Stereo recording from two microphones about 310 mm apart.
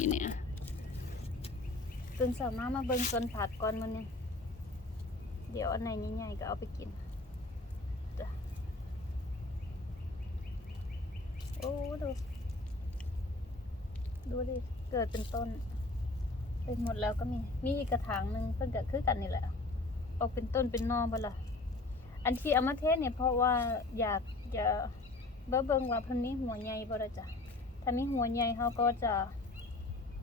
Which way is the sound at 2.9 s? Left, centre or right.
Left.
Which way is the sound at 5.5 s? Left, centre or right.
Centre.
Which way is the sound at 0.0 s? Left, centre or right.
Left.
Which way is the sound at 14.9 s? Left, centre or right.
Centre.